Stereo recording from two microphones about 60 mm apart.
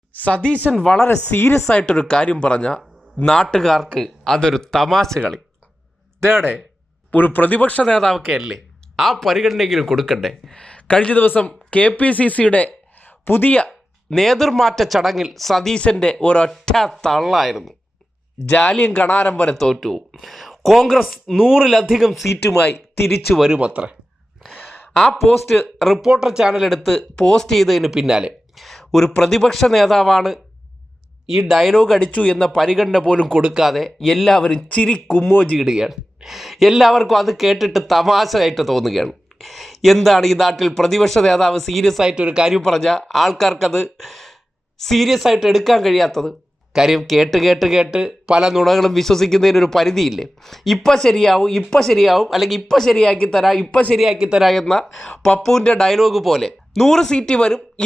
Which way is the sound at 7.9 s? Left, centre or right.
Centre.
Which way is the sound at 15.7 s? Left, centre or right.
Centre.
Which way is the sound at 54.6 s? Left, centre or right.
Centre.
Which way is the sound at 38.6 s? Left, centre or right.
Centre.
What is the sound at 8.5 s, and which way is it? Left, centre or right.
Speech, centre.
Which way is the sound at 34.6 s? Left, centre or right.
Centre.